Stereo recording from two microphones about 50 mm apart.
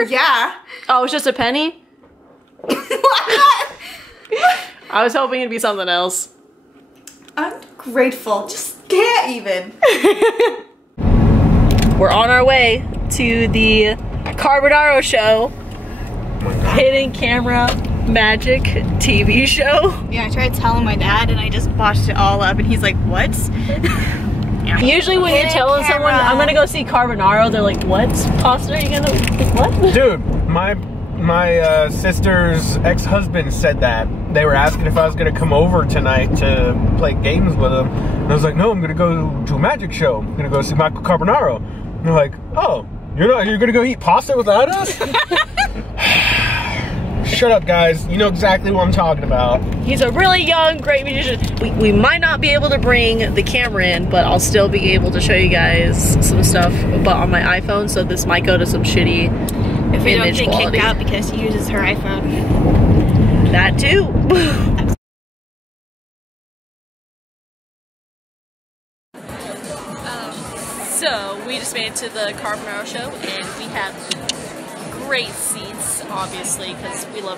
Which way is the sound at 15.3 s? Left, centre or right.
Left.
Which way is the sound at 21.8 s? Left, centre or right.
Centre.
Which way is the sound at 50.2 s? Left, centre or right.
Right.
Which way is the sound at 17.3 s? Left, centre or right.
Right.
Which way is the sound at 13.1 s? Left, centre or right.
Centre.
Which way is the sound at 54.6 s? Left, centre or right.
Centre.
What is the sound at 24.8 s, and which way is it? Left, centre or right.
A woman's voice, centre.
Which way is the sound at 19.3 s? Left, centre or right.
Right.